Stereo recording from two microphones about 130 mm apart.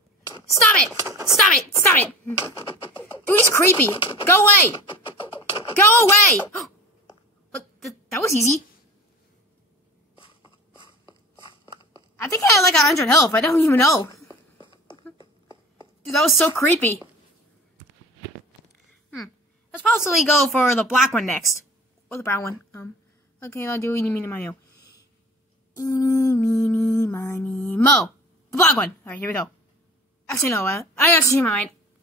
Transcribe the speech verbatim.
Stop it! Stop it! Stop it! Dude, he's creepy. Go away! Go away! But th that was easy. I think I had like a hundred health. I don't even know. Dude, that was so creepy. Hmm. Let's possibly go for the black one next. Or the brown one. Um. Okay, I'll do eeny, meeny, miny, mo. Eeny, meeny, miny, mo. The black one. Alright, here we go. Actually, no, uh, I actually changed my mind.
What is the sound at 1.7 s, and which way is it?
Speech, 20° left (ahead or behind).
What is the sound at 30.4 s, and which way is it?
Music, 20° left (ahead or behind).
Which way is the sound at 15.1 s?
35° right (ahead or behind).